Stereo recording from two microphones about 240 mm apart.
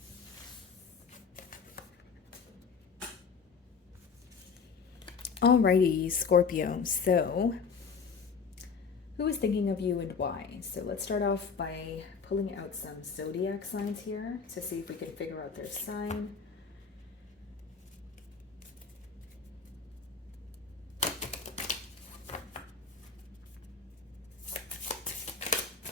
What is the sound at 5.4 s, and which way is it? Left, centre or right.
A woman's voice, left.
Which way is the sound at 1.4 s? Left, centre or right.
Left.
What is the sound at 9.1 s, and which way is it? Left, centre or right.
A woman's voice, left.